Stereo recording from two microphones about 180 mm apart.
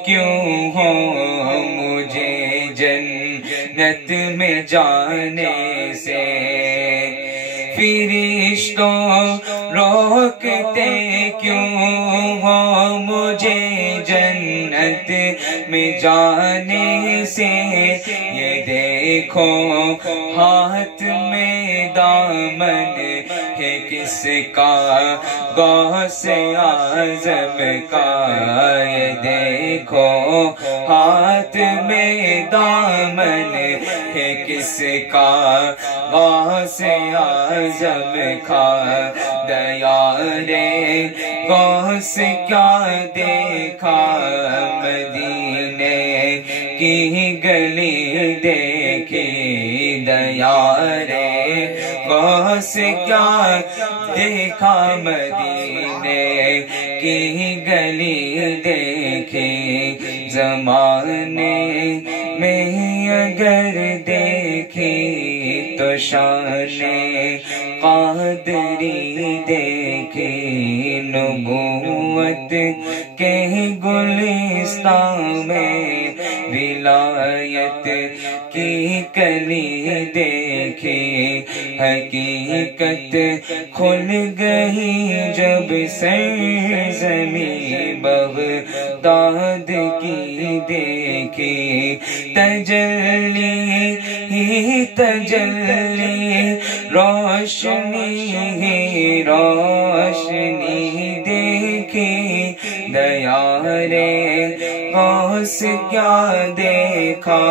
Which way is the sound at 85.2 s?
40° right (ahead or behind).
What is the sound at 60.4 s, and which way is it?
Mantra, 35° right (ahead or behind).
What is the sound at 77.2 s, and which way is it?
Mantra, 35° right (ahead or behind).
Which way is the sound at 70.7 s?
35° right (ahead or behind).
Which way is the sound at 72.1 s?
35° right (ahead or behind).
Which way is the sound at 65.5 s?
40° right (ahead or behind).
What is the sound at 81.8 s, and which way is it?
Mantra, 40° right (ahead or behind).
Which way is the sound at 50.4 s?
10° right (ahead or behind).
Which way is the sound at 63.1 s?
35° right (ahead or behind).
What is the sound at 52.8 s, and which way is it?
Music, 40° right (ahead or behind).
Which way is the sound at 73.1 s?
40° right (ahead or behind).